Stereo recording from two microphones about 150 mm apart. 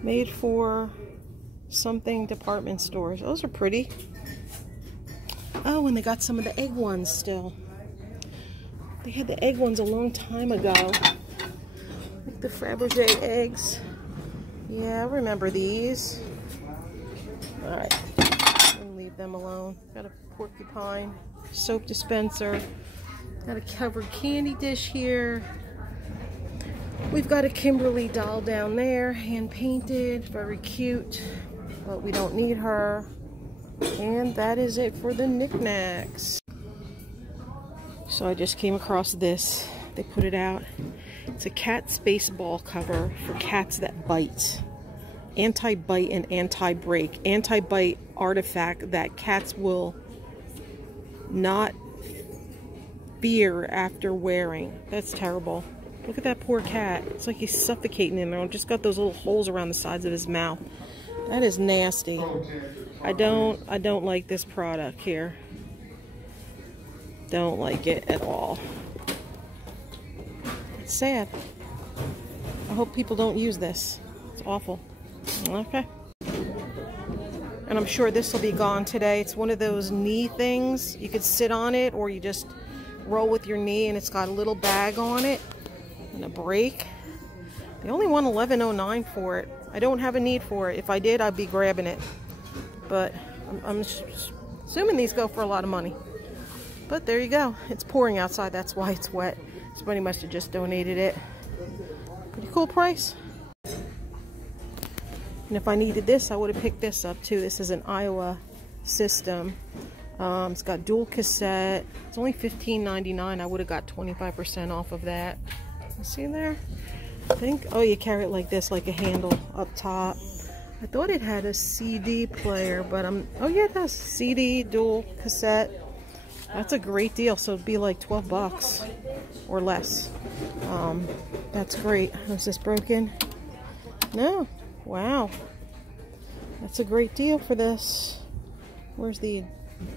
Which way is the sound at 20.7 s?
20° right (ahead or behind).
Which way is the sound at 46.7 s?
20° right (ahead or behind).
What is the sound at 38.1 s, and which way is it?
Speech, 10° right (ahead or behind).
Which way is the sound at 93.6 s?
15° right (ahead or behind).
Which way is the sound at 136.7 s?
25° right (ahead or behind).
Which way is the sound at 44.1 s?
25° right (ahead or behind).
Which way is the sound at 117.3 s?
15° right (ahead or behind).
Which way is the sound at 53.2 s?
20° right (ahead or behind).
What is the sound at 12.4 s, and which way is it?
Speech, 20° right (ahead or behind).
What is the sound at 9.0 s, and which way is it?
Speech, 55° right (ahead or behind).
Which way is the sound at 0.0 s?
50° right (ahead or behind).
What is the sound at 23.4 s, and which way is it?
Speech, 10° right (ahead or behind).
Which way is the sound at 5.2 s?
50° right (ahead or behind).